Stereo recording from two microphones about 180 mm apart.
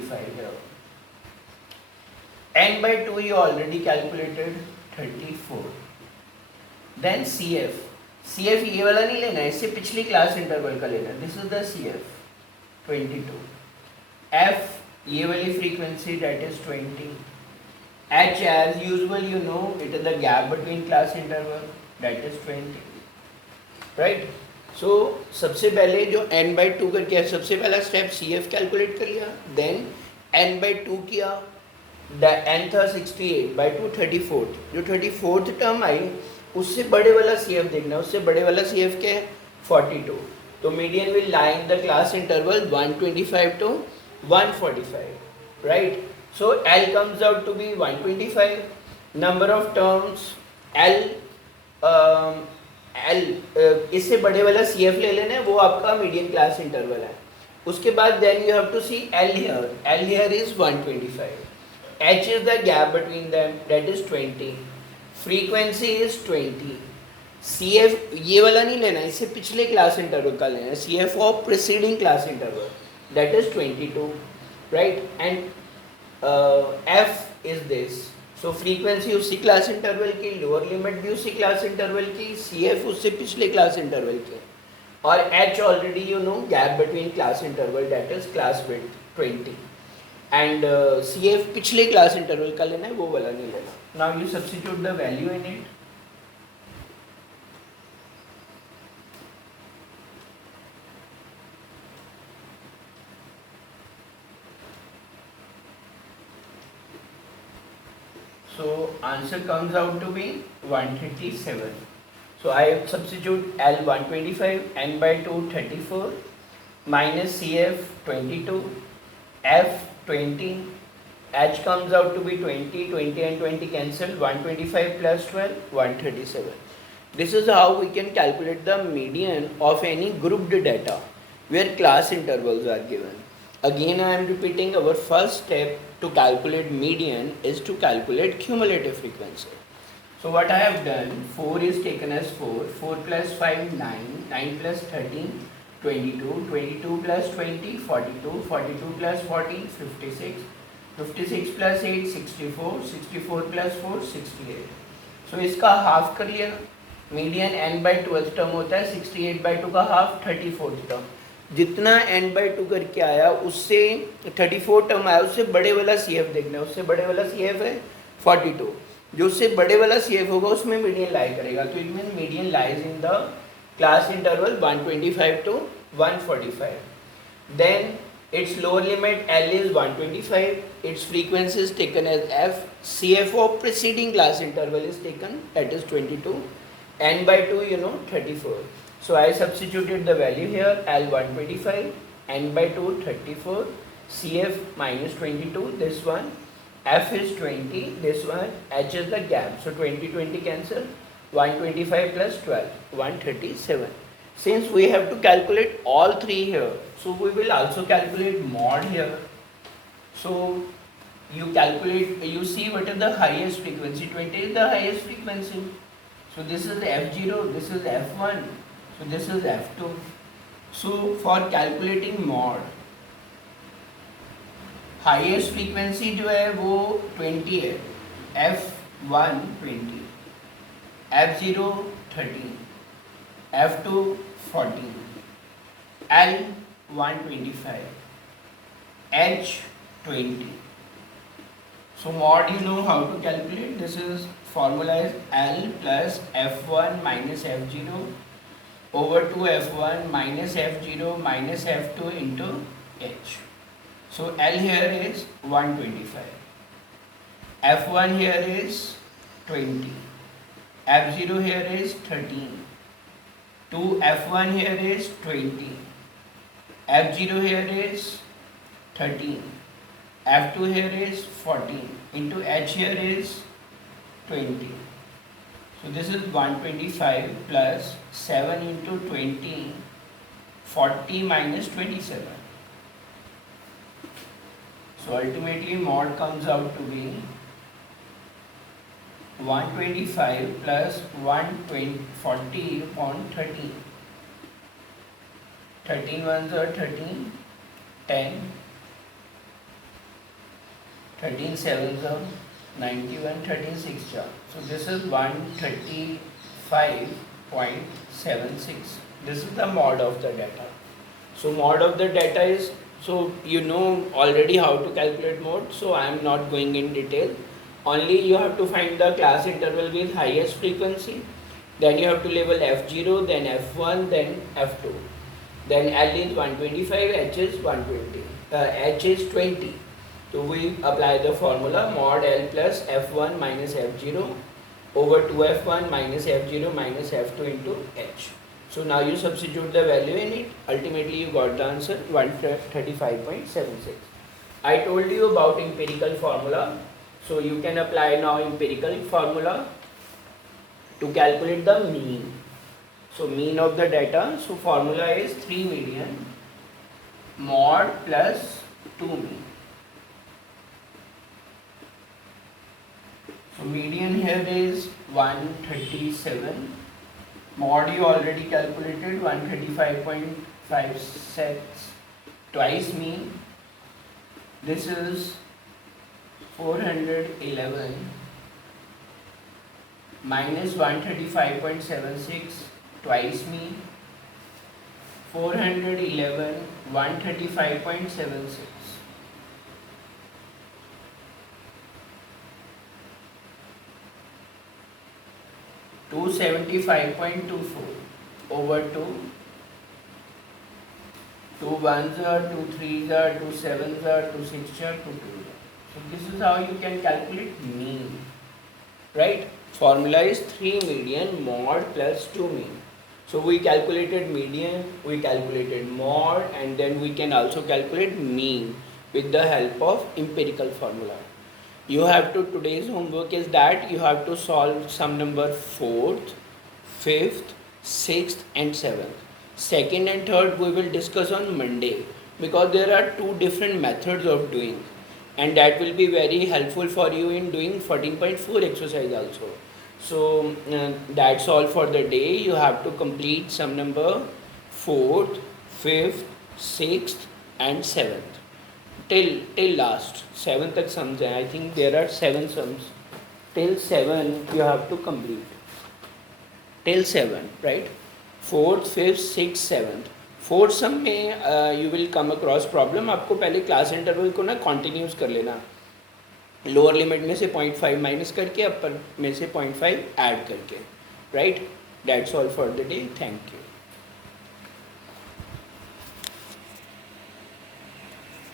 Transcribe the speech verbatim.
thirty-five here. N by two you already calculated thirty-four. Then C F. C F ये वाला नहीं लेना है, इससे पिछली क्लास इंटरवल का लेना है. This is the C F twenty-two. F ये वाली frequency that is twenty. H as usual you know it is the gap between class interval that is twenty. Right? So सबसे पहले जो n by two करके है, सबसे पहला step C F calculate कर लिया. Then n by two किया, the n था sixty-eight by two thirty-fourth. जो thirty-fourth टर्म आई उससे बड़े वाला C F देखना. उससे बड़े वाला C F क्या है? forty-two. तो median will lie in the class interval one twenty-five to one forty-five. Right? So L comes out to be one twenty-five. Number of terms L um, L uh, इससे बड़े वाला C F ले लेना है, वो आपका median class interval है. उसके बाद then you have to see L here. L here is one twenty-five. H is the gap between them, that is twenty. Frequency is twenty. C F ये वाला नहीं लेना, इससे पिछले क्लास इंटरवल का लेना है. C F of preceding class interval, that is twenty-two, right? And uh, F is this. So frequency उसी क्लास इंटरवल की, लोअर लिमिट भी उसी क्लास इंटरवल की, C F उससे पिछले क्लास इंटरवल के, और H already you know gap between class interval, that is class width twenty. And uh, C F पिछले क्लास इंटरवल का लेना है, वो वाला नहीं लेना. Now you substitute the value in it. So answer comes out to be one thirty-seven. So I substitute L one twenty-five, N by two thirty-four, minus C F twenty-two, F twenty, H comes out to be twenty, twenty and twenty cancelled, one twenty-five plus twelve, one thirty-seven. This is how we can calculate the median of any grouped data where class intervals are given. Again I am repeating, our first step to calculate median is to calculate cumulative frequency. So what I have done, four is taken as four, four plus five, nine, nine plus thirteen, twenty-two, twenty-two plus twenty, forty-two, forty-two plus fourteen, fifty-six, fifty-six plus eight, sixty-four, sixty-four plus four, sixty-eight. So इसका half कर लिया, median n by twelfth term होता है, sixty-eight by two का half, thirty-fourth term. जितना n by two करके आया उससे thirty-four term आया, उससे बड़े वाला C F देखना है. उससे बड़े वाला C F है forty-two. जो उससे बड़े वाला C F होगा उसमें मीडियन लाई करेगा. तो it mean median lies in the class interval one twenty-five to one forty-five. Then its lower limit L is one twenty-five. Its frequency is taken as F. C F of preceding class interval is taken, that is twenty-two. N by two you know thirty-four. So I substituted the value here, L one twenty-five, N by two thirty-four, C F minus twenty-two, this one, F is twenty, this one, H is the gap. So twenty, twenty cancel, one twenty-five plus twelve, one thirty-seven. Since we have to calculate all three here, so we will also calculate mod here. So you calculate, you see what is the highest frequency, twenty is the highest frequency. So this is F zero, this is F one. So this is F two. So for calculating mod, highest frequency जो है वो twenty है, F one twenty, F zero thirteen, F two fourteen, L one twenty-five, H twenty. So mod you know how to calculate. This is formula is L plus F one minus F zero over two F one minus F zero minus F two into H. So L here is one twenty-five. F one here is twenty, F zero here is thirteen, two F one here is twenty, F zero here is thirteen, F two here is fourteen, into H here is twenty. So this is one hundred twenty-five plus seven into twenty, forty minus twenty-seven. So ultimately mod comes out to be one hundred twenty-five plus one hundred forty upon thirteen. thirteen ones are thirteen, ten, thirteen sevens are ninety-one, thirteen six are. So this is one hundred thirty-five point seven six. This is the mod of the data. So mod of the data is, so you know already how to calculate mod, so I am not going in detail. Only you have to find the class interval with highest frequency, then you have to label F zero, then F one, then F two. Then L is one hundred twenty-five, H is one hundred twenty, uh, H is twenty. So we apply the formula mod L plus F one minus F zero over two F one minus F zero minus F two into H. So now you substitute the value in it, ultimately you got the answer one hundred thirty-five point seven six. I told you about empirical formula, so you can apply now empirical formula to calculate the mean. So mean of the data, so formula is three median mod plus two mean. So median here is one hundred thirty-seven, mod you already calculated one hundred thirty-five point five six, twice mean, this is four hundred eleven minus one hundred thirty-five point seven six, twice mean, four hundred eleven, one hundred thirty-five point seven six. two hundred seventy-five point two four over two, two ones are, two threes are, two sevens are, two sixes are, two twos are. So this is how you can calculate mean, right? Formula is three median mod plus two mean. So we calculated median, we calculated mod, and then we can also calculate mean with the help of empirical formula. You have to, today's homework is that you have to solve sum number fourth, fifth, sixth and seventh. Second and third we will discuss on Monday, because there are two different methods of doing, and that will be very helpful for you in doing fourteen point four exercise also. So uh, that's all for the day. You have to complete sum number fourth, fifth, sixth and seventh. Till till last seven tak sums hai. I think there are seven sums. Till seven you have to complete. Till seven, right? Fourth, fifth, sixth, seventh. Fourth sum में uh, you will come across problem. आपको पहले class interval को ना continuous कर लेना. Lower limit में से zero point five minus करके upper में से zero point five add करके, right? That's all for the day. Thank you.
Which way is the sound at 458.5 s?
25° left (ahead or behind).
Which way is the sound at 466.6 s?
25° left (ahead or behind).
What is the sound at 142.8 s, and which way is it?
A man's voice, 20° left (ahead or behind).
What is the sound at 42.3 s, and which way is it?
Speech, 30° left (ahead or behind).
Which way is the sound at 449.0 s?
30° left (ahead or behind).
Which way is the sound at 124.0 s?
5° left (ahead or behind).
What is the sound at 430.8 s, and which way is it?
Speech, 30° left (ahead or behind).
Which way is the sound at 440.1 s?
30° left (ahead or behind).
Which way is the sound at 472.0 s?
25° left (ahead or behind).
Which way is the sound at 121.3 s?
5° left (ahead or behind).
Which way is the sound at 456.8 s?
Centre (ahead or behind).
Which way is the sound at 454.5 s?
20° left (ahead or behind).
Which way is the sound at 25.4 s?
25° left (ahead or behind).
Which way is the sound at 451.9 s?
Centre (ahead or behind).